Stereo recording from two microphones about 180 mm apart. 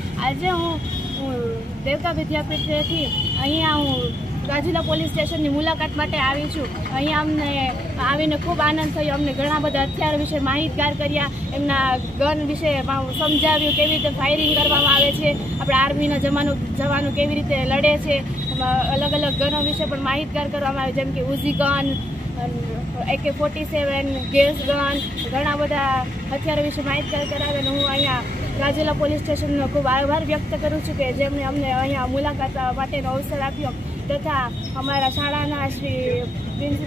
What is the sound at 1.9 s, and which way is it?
Speech, 5° right (ahead or behind).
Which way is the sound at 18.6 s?
5° right (ahead or behind).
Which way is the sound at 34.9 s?
10° right (ahead or behind).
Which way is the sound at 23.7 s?
5° right (ahead or behind).